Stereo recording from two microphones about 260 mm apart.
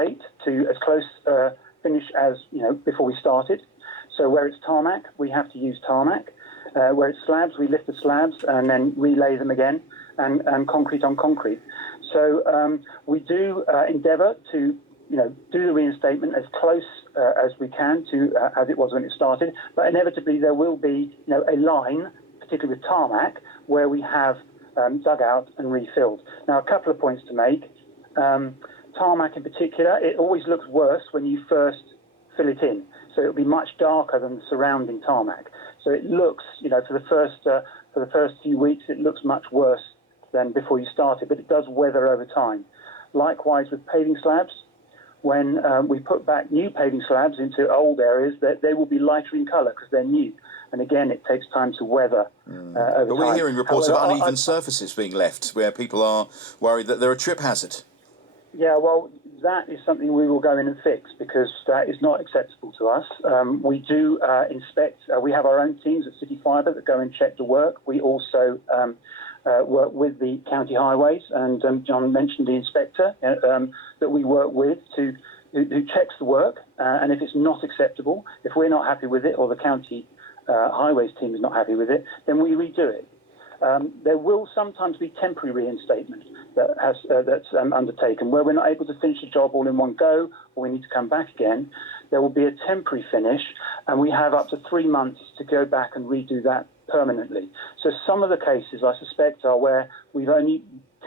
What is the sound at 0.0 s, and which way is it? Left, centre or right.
Speech, centre.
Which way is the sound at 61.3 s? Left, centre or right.
Centre.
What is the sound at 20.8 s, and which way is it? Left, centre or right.
Speech, centre.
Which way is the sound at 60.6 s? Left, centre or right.
Centre.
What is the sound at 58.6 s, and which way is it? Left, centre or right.
Speech, centre.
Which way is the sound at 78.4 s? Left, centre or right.
Centre.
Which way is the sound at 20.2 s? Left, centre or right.
Centre.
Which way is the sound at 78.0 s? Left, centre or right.
Left.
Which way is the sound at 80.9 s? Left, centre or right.
Centre.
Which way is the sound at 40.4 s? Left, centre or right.
Centre.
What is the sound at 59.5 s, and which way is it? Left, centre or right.
Speech, centre.